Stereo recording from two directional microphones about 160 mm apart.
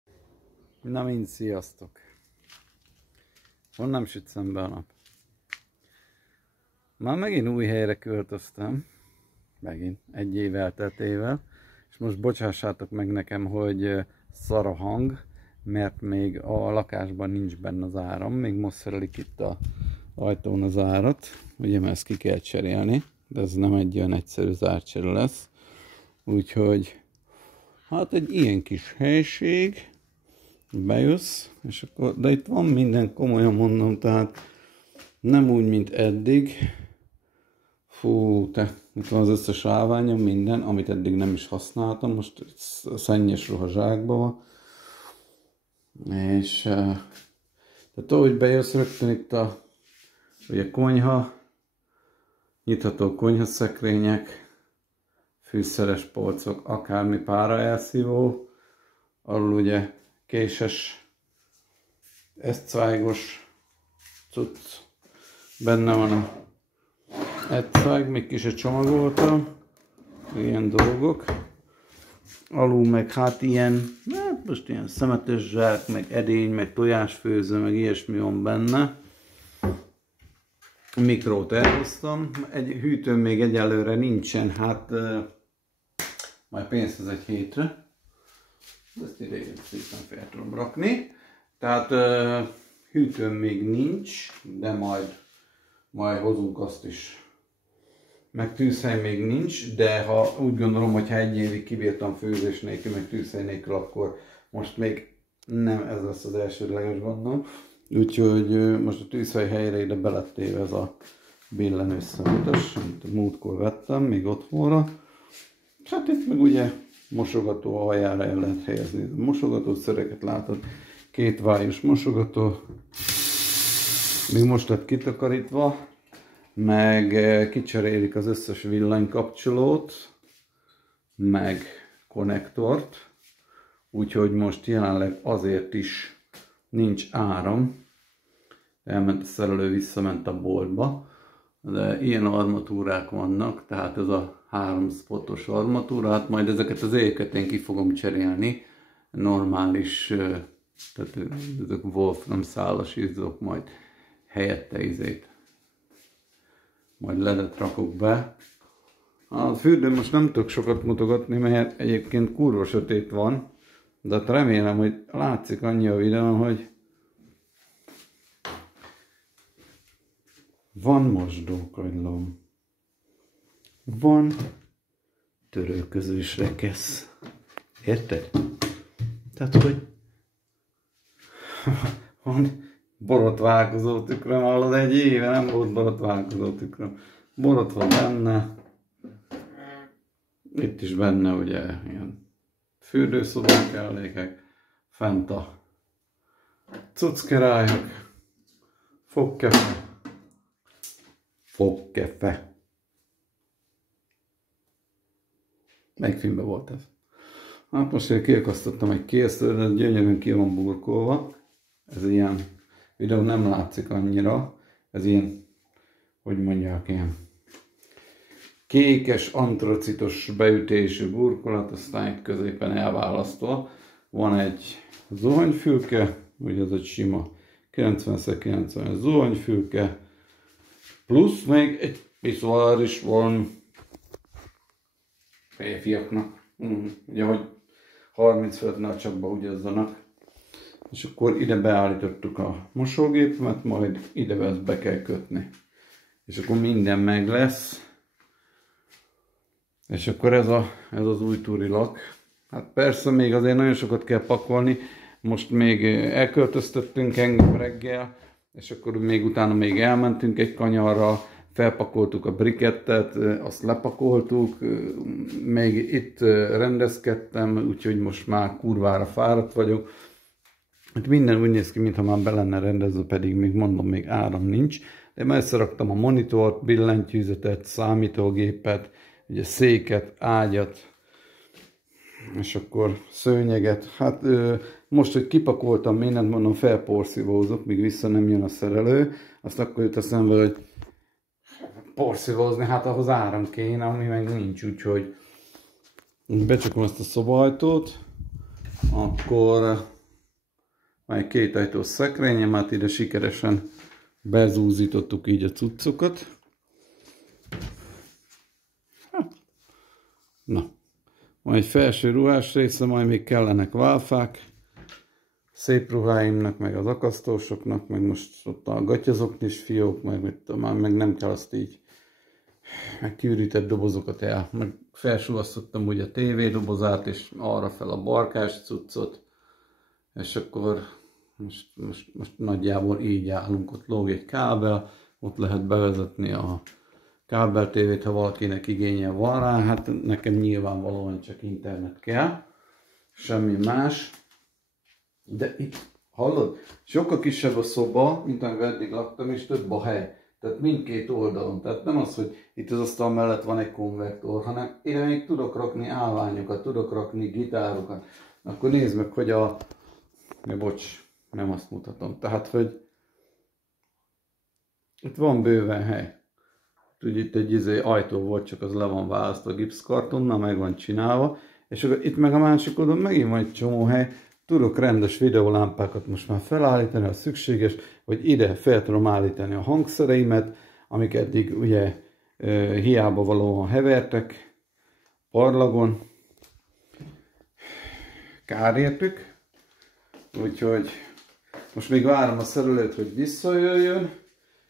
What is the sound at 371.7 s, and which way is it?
Speech, 10° right (ahead or behind).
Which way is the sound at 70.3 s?
5° right (ahead or behind).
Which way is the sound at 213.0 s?
30° right (ahead or behind).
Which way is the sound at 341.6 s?
15° right (ahead or behind).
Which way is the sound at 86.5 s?
20° right (ahead or behind).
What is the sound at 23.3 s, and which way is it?
Speech, 50° right (ahead or behind).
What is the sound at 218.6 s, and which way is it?
Speech, 15° right (ahead or behind).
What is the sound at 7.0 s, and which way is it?
Speech, 10° right (ahead or behind).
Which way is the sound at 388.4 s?
10° right (ahead or behind).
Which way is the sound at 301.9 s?
15° right (ahead or behind).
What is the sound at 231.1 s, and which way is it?
Speech, 10° right (ahead or behind).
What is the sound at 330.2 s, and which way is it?
Speech, 25° right (ahead or behind).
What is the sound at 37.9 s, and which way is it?
Speech, 55° right (ahead or behind).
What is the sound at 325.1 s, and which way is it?
Speech, 30° right (ahead or behind).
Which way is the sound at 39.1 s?
50° right (ahead or behind).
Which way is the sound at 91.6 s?
10° right (ahead or behind).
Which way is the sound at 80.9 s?
5° right (ahead or behind).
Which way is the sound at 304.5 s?
40° right (ahead or behind).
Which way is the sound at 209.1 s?
20° right (ahead or behind).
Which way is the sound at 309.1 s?
50° right (ahead or behind).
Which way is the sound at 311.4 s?
60° right (ahead or behind).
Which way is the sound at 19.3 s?
30° right (ahead or behind).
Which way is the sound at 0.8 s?
15° right (ahead or behind).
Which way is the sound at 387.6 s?
15° right (ahead or behind).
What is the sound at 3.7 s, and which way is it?
Speech, 15° right (ahead or behind).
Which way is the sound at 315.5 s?
25° right (ahead or behind).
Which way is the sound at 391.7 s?
15° right (ahead or behind).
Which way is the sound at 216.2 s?
15° right (ahead or behind).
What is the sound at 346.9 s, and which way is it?
Speech, 5° right (ahead or behind).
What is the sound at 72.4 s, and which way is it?
Speech, 5° right (ahead or behind).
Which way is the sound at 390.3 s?
10° right (ahead or behind).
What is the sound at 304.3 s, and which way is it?
Speech, 25° right (ahead or behind).